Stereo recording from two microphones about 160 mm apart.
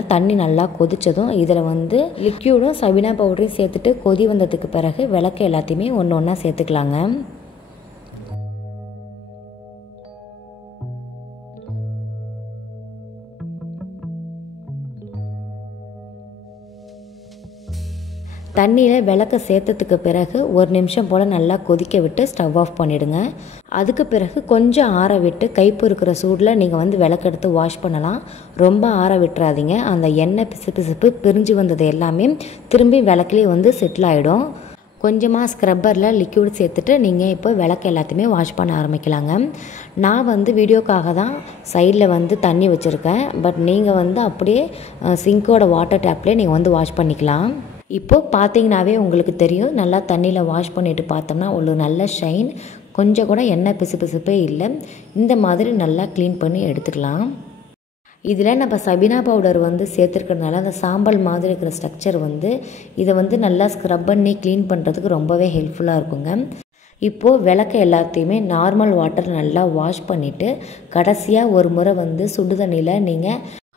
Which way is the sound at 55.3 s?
45° left (ahead or behind).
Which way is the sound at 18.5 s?
55° left (ahead or behind).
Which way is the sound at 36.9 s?
55° left (ahead or behind).